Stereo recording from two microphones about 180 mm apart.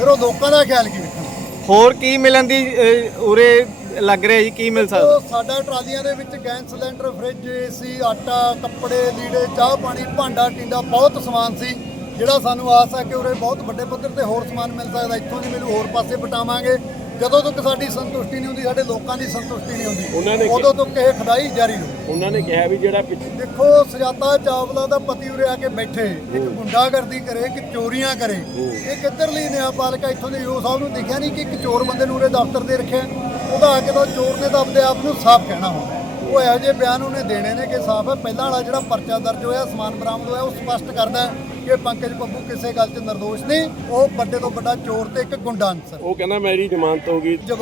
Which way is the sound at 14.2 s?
Centre (ahead or behind).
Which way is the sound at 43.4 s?
Centre (ahead or behind).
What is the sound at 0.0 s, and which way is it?
Speech, centre (ahead or behind).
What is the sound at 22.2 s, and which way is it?
Speech, 35° right (ahead or behind).